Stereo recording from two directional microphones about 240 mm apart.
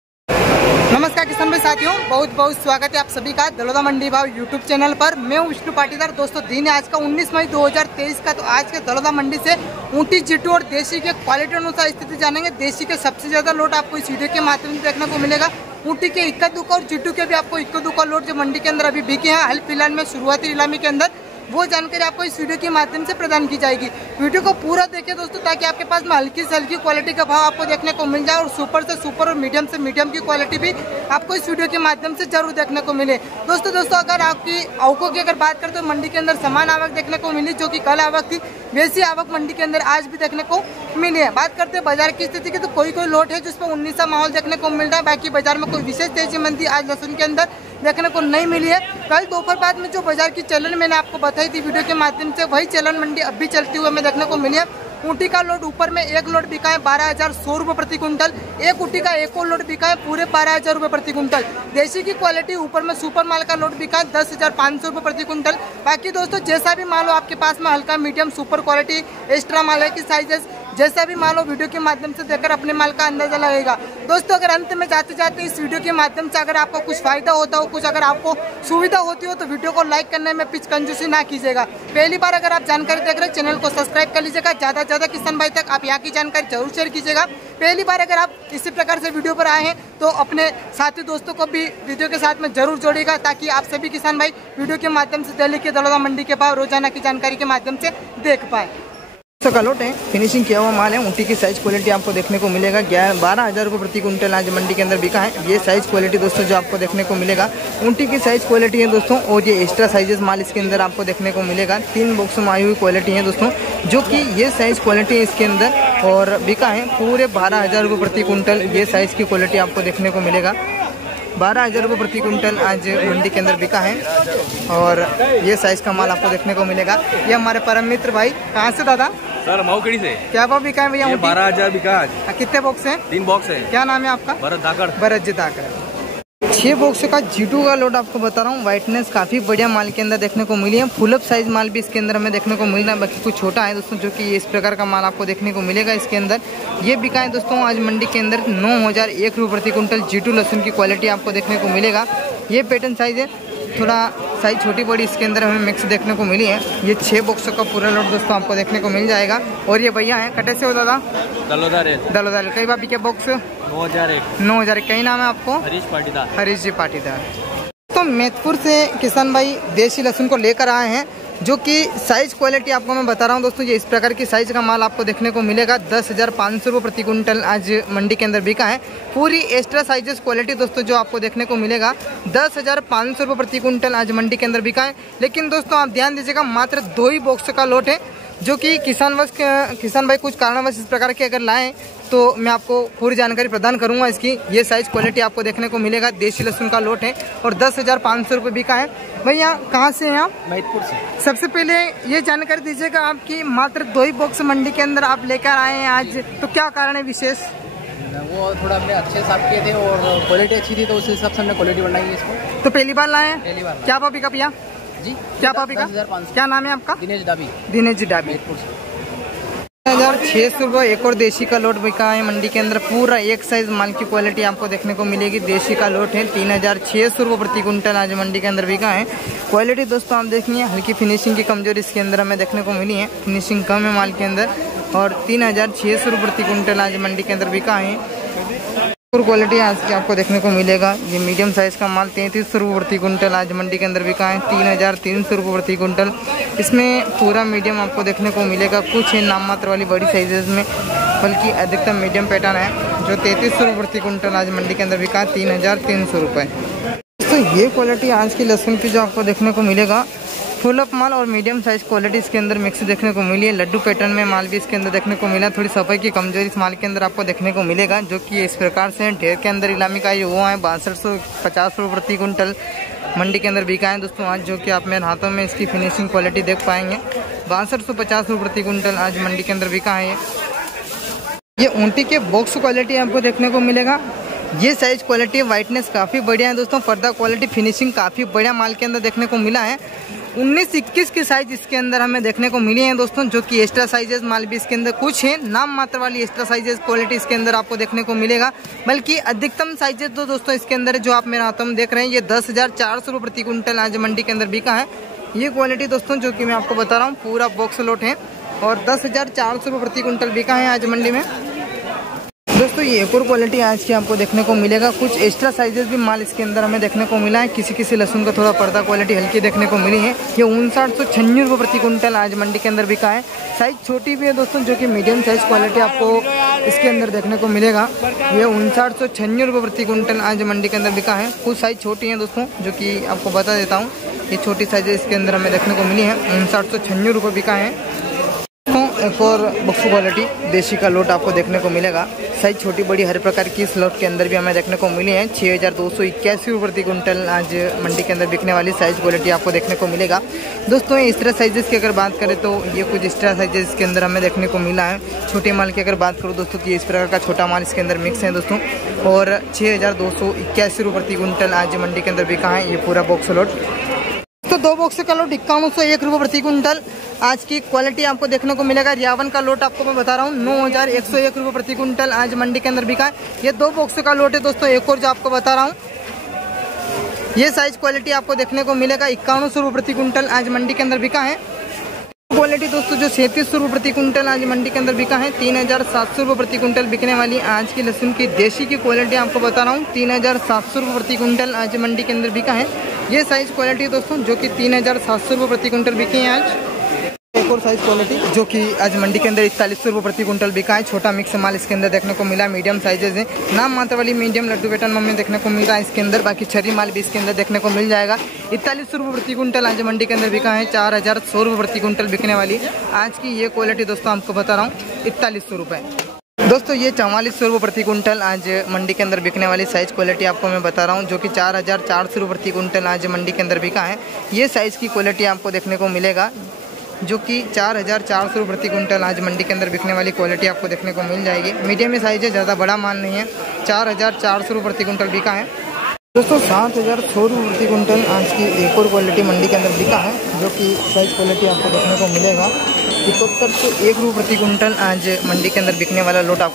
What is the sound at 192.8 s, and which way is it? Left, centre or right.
Speech, centre.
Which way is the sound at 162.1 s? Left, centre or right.
Centre.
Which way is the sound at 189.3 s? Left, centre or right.
Centre.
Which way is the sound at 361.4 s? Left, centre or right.
Centre.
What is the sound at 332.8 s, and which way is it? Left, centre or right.
A man's voice, centre.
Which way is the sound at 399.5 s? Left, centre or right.
Centre.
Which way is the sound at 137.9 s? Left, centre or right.
Right.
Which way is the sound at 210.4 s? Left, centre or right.
Centre.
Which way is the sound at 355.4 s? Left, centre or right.
Centre.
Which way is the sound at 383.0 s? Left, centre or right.
Centre.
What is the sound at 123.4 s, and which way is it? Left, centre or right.
A woman's voice, centre.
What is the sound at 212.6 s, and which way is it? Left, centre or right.
Speech, centre.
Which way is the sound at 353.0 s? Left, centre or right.
Centre.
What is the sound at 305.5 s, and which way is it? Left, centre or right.
Speech, centre.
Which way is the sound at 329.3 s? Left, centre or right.
Centre.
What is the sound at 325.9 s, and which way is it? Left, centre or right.
Speech, left.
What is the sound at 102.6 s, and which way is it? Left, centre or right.
A woman's voice, centre.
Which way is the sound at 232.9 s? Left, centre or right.
Centre.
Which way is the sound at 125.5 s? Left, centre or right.
Centre.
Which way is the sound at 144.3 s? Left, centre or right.
Centre.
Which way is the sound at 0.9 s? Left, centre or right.
Centre.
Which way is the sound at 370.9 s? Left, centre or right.
Centre.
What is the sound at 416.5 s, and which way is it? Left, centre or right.
Speech, centre.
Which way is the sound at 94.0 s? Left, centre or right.
Centre.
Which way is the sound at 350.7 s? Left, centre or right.
Centre.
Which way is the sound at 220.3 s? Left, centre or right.
Centre.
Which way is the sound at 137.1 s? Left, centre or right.
Centre.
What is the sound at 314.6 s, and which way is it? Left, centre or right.
Speech, centre.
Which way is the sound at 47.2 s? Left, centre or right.
Centre.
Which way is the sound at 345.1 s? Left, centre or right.
Centre.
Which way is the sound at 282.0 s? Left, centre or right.
Centre.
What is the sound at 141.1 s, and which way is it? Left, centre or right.
A man's voice, centre.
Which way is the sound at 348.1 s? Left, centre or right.
Centre.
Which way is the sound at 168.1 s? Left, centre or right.
Left.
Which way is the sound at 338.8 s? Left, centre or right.
Centre.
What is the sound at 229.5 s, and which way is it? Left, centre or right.
Speech, right.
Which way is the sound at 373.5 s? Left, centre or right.
Centre.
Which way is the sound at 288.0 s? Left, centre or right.
Right.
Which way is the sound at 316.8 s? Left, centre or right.
Centre.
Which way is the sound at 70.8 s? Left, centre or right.
Centre.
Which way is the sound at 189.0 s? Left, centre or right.
Right.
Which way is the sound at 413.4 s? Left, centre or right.
Centre.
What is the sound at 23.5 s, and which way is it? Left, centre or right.
A woman's voice, centre.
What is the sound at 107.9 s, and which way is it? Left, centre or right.
A woman's voice, centre.